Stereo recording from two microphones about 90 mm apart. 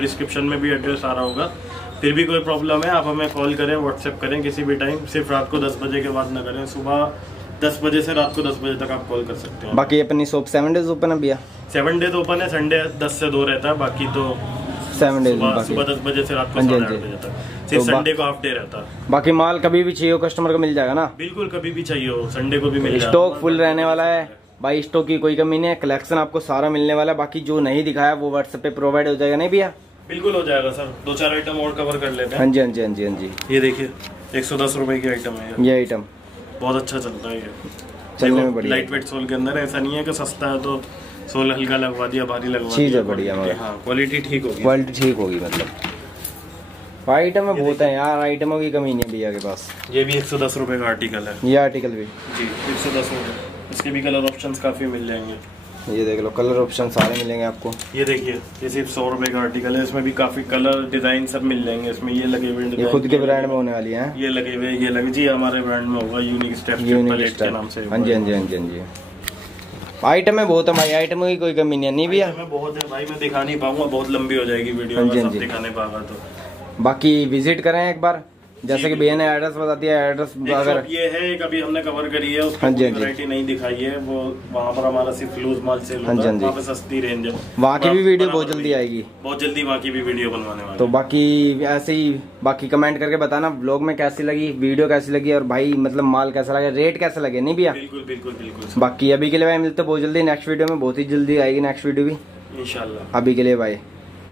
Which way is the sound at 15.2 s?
5° right (ahead or behind).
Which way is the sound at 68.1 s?
20° right (ahead or behind).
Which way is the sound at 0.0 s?
5° right (ahead or behind).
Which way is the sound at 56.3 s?
15° right (ahead or behind).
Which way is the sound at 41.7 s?
15° left (ahead or behind).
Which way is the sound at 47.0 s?
25° right (ahead or behind).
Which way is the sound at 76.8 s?
25° right (ahead or behind).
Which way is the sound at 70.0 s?
5° left (ahead or behind).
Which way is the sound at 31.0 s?
Centre (ahead or behind).